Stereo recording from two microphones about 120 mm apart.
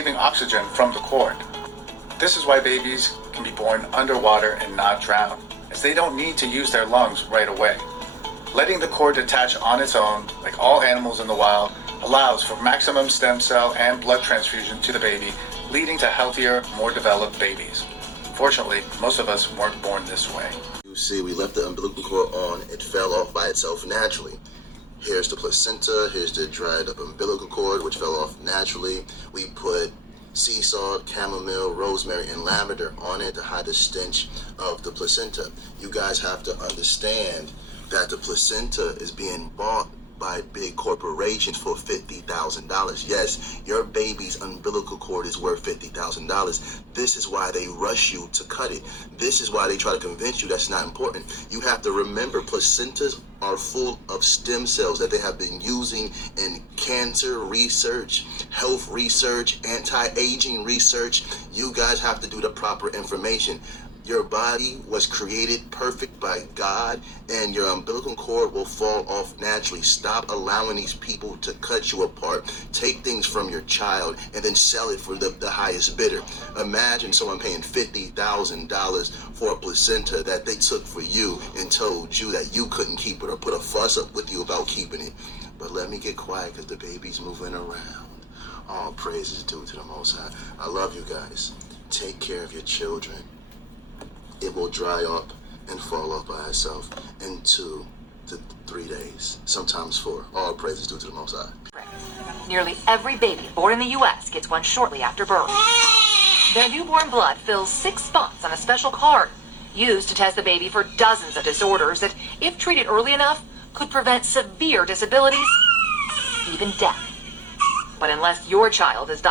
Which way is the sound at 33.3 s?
75° right (ahead or behind).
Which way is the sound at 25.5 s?
25° left (ahead or behind).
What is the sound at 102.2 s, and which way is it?
A woman's voice, 15° left (ahead or behind).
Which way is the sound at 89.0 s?
25° left (ahead or behind).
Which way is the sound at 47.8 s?
25° left (ahead or behind).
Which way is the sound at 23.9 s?
25° left (ahead or behind).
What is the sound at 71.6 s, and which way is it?
Speech, 25° left (ahead or behind).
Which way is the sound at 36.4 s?
25° left (ahead or behind).